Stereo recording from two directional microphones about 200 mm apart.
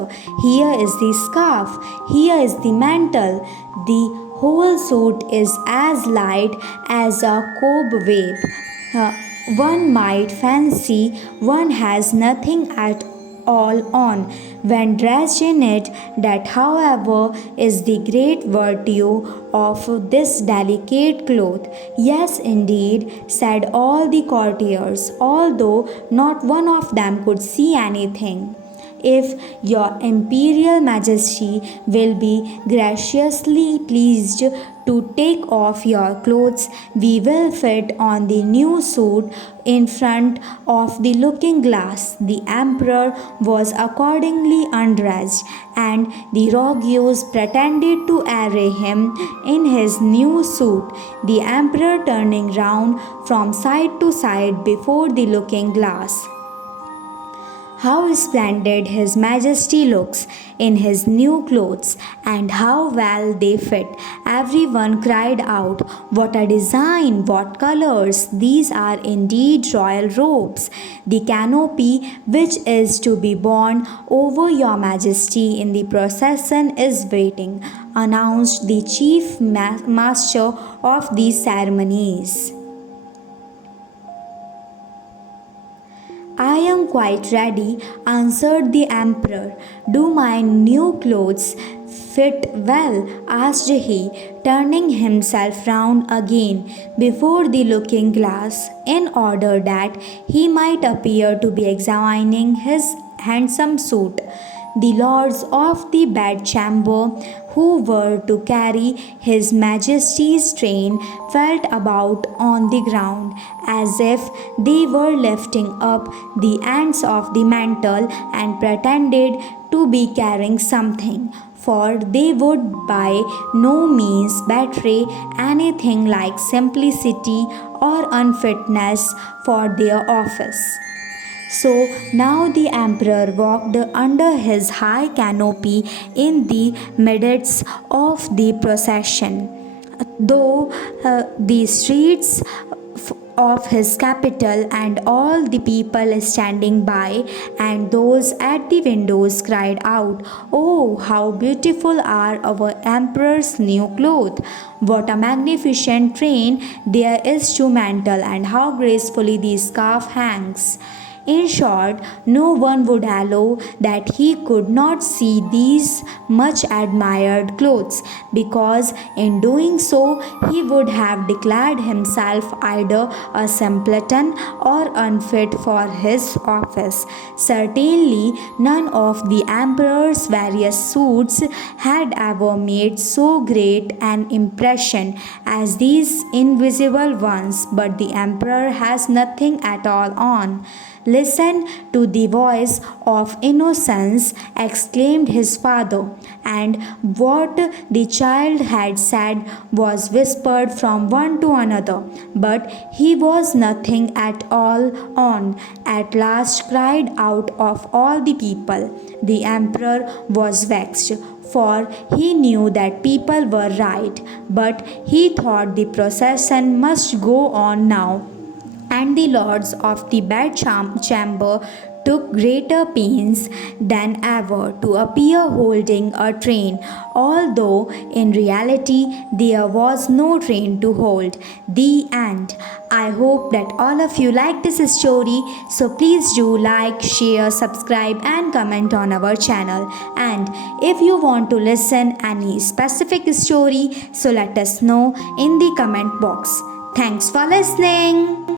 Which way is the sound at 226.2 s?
45° right (ahead or behind).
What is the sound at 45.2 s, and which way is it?
A woman's voice, 40° right (ahead or behind).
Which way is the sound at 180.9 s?
40° right (ahead or behind).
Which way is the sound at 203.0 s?
40° right (ahead or behind).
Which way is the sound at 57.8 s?
35° right (ahead or behind).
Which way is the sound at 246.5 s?
45° right (ahead or behind).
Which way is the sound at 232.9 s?
45° right (ahead or behind).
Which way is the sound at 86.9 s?
40° right (ahead or behind).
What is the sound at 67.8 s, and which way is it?
A woman's voice, 40° right (ahead or behind).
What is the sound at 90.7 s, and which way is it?
A woman's voice, 35° right (ahead or behind).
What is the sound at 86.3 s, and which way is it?
Music, 40° right (ahead or behind).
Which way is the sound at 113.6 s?
40° right (ahead or behind).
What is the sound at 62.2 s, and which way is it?
A woman's voice, 45° right (ahead or behind).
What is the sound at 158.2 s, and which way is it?
A woman's voice, 40° right (ahead or behind).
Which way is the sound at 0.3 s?
40° right (ahead or behind).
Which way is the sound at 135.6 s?
50° right (ahead or behind).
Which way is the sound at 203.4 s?
40° right (ahead or behind).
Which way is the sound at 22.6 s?
40° right (ahead or behind).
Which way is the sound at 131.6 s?
35° right (ahead or behind).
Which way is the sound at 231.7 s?
45° right (ahead or behind).